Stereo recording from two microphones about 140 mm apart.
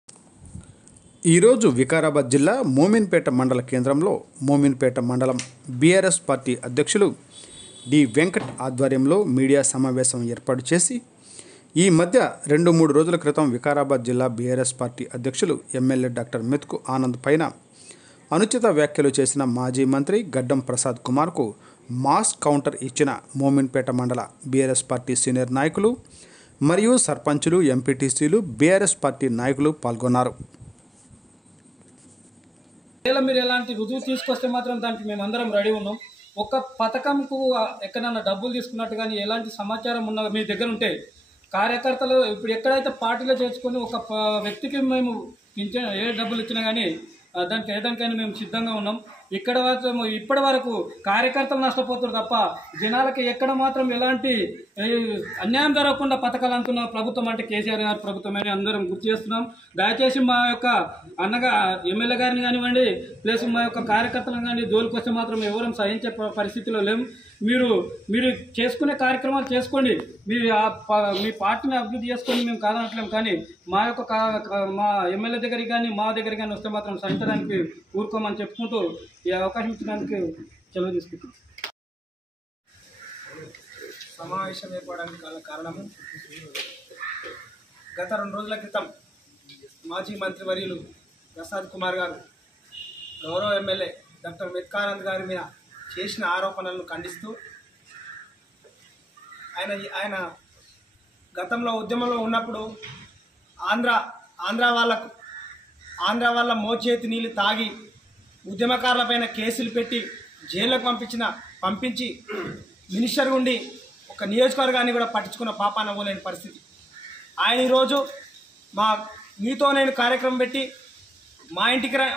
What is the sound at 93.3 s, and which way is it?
Speech, 5° left (ahead or behind).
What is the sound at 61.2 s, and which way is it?
Speech, 5° left (ahead or behind).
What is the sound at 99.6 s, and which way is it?
Speech, centre (ahead or behind).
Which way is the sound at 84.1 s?
5° left (ahead or behind).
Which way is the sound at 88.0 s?
5° left (ahead or behind).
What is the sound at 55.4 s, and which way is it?
A man's voice, 5° right (ahead or behind).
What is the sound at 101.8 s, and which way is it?
A man's voice, centre (ahead or behind).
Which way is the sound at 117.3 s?
5° left (ahead or behind).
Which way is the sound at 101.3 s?
Centre (ahead or behind).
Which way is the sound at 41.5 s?
5° left (ahead or behind).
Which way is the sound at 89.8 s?
5° left (ahead or behind).